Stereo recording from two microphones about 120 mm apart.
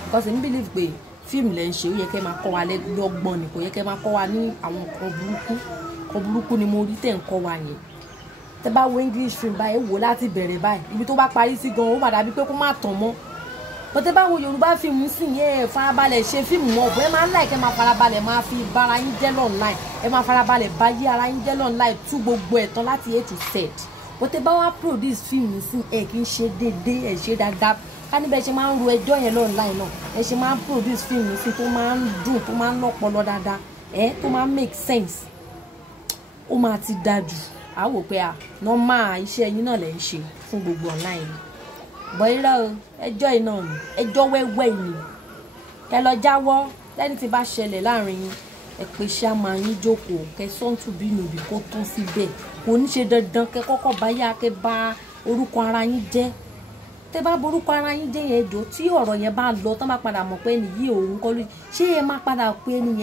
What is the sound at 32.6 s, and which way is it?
A woman's voice, 25° right (ahead or behind).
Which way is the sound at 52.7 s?
20° right (ahead or behind).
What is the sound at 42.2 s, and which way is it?
A woman's voice, 25° right (ahead or behind).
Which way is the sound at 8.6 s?
25° right (ahead or behind).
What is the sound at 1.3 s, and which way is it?
Speech, 20° right (ahead or behind).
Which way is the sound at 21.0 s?
25° right (ahead or behind).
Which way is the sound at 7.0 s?
20° right (ahead or behind).